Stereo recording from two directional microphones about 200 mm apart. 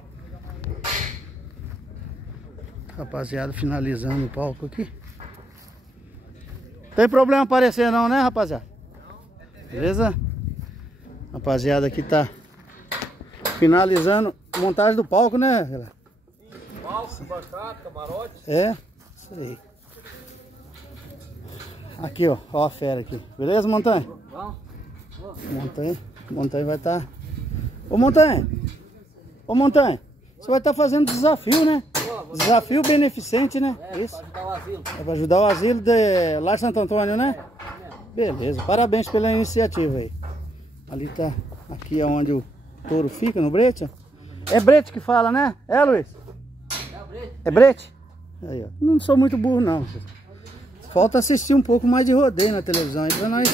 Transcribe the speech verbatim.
Rapaziada, finalizando o palco aqui. Tem problema aparecer não, né, rapaziada? Beleza? Rapaziada, aqui tá finalizando a montagem do palco, né? Sim, palco, bancada, camarote. É, isso aí. Aqui, ó, ó a fera aqui. Beleza, Montanha? Montanha, Montanha vai estar... Tá... Ô, Montanha! Ô, Montanha! Você vai estar tá fazendo desafio, né? Desafio beneficente, né? É, isso. Pra ajudar o asilo. É pra ajudar o asilo de lá de Santo Antônio, né? É, beleza, parabéns pela iniciativa aí. Ali tá, aqui é onde o touro fica, no brete. É brete que fala, né? É, Luiz? É brete. É brete? Aí, ó. Não sou muito burro, não. Falta assistir um pouco mais de rodeio na televisão aí pra nós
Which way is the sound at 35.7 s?
35° left (ahead or behind).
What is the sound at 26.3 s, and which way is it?
Speech, 35° left (ahead or behind).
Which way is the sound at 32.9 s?
30° left (ahead or behind).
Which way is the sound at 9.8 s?
5° right (ahead or behind).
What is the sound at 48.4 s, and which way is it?
Speech, 25° left (ahead or behind).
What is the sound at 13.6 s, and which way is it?
Speech, 20° left (ahead or behind).